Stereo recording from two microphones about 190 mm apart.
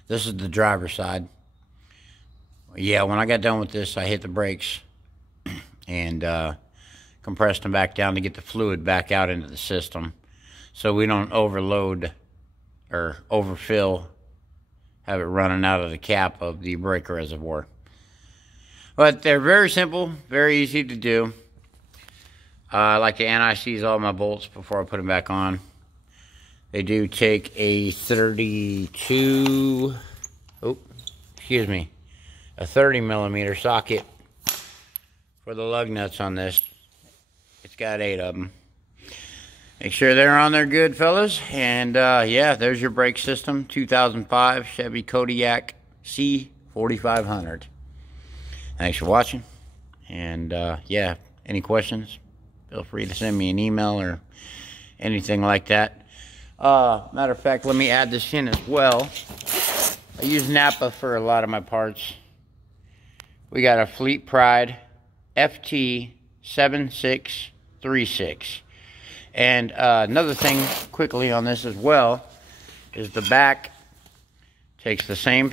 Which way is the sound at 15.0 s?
Centre (ahead or behind).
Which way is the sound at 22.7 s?
5° left (ahead or behind).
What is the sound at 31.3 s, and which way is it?
Speech, 5° right (ahead or behind).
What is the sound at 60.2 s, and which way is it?
Speech, 15° left (ahead or behind).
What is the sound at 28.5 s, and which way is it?
Speech, 50° left (ahead or behind).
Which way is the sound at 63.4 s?
5° left (ahead or behind).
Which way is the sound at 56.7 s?
10° right (ahead or behind).